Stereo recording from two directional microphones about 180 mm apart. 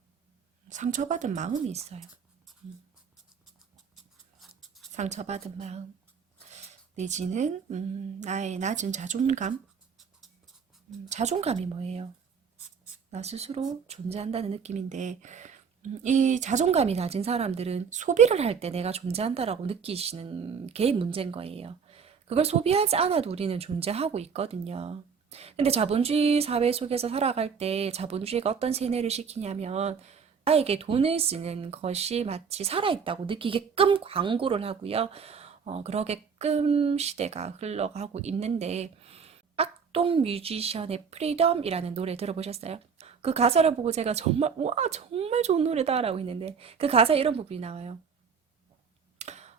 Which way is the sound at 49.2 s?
40° right (ahead or behind).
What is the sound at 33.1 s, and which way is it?
Speech, 30° right (ahead or behind).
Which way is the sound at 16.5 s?
35° right (ahead or behind).